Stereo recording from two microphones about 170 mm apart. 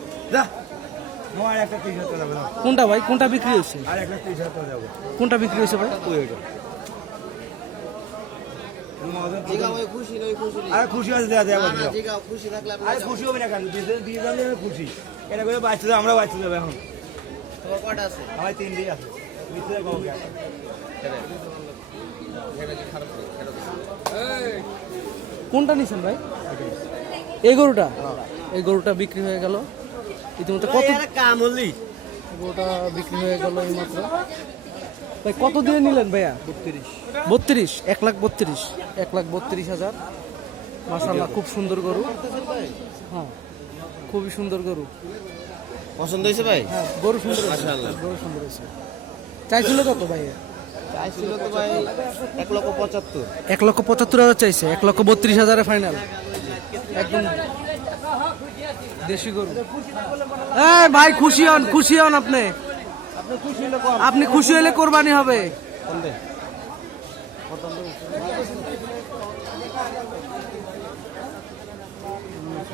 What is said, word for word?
কোনটা ভাই কোনটা বিক্রি হয়েছে? কোনটা বিক্রি হয়েছে ভাই? খুশি আছে খুশি হবে না কেন? খুশি এটা করে বাঁচতে যাবে, আমরা বাঁচতে যাবো এখন। আমার তিনটেই আছে। কোনটা নিছেন ভাই? এই গরুটা? এই গরুটা বিক্রি হয়ে গেল ইতিমধ্যে। কত কাম হলি? গরুটা বিক্রি হয়ে গেল এই মাত্র। ভাই কত দিয়ে নিলেন ভাইয়া? বত্রিশ। বত্রিশ? এক লাখ বত্রিশ। এক লাখ বত্রিশ হাজার। মাশাআল্লাহ খুব সুন্দর গরু। হ্যাঁ খুবই সুন্দর গরু। পছন্দ হয়েছে ভাই? হ্যাঁ গরু সুন্দর। মাশাআল্লাহ গরু সুন্দর হয়েছে। চাইছিল কত ভাই? চাইছিল তো ভাই এক লক্ষ পঁচাত্তর। এক লক্ষ পঁচাত্তর হাজার চাইছে। এক লক্ষ বত্রিশ হাজারে ফাইনাল। একদম দেশি গরু। এই ভাই খুশি হন, খুশি হন আপনি। আপনি খুশি হলে কোরবানি হবে।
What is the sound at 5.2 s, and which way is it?
Speech, 50° right (ahead or behind).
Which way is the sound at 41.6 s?
10° right (ahead or behind).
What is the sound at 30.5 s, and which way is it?
Speech, 45° right (ahead or behind).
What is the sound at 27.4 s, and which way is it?
Speech, 30° right (ahead or behind).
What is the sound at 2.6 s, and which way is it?
Speech, 40° right (ahead or behind).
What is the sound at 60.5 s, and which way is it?
A man's voice, 35° right (ahead or behind).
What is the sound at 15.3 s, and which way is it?
A man's voice, 90° right.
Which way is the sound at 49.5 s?
25° right (ahead or behind).